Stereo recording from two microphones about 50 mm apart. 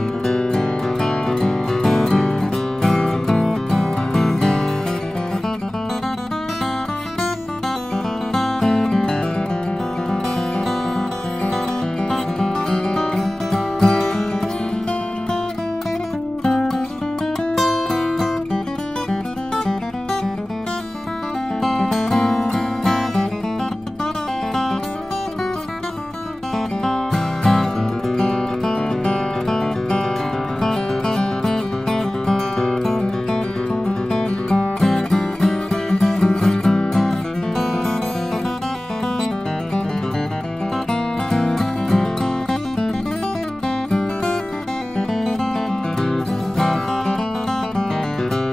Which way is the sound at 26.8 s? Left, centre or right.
Centre.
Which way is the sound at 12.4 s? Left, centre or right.
Centre.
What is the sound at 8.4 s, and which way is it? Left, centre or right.
Music, centre.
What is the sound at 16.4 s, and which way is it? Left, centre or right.
Music, centre.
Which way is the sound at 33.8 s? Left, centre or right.
Centre.